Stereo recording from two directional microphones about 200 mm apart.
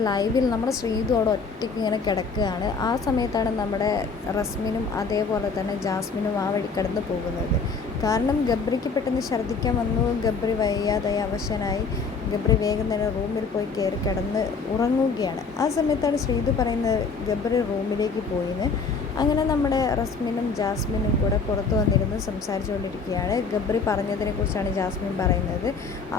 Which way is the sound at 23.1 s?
15° left (ahead or behind).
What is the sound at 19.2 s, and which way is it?
A woman's voice, 20° left (ahead or behind).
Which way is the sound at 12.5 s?
20° left (ahead or behind).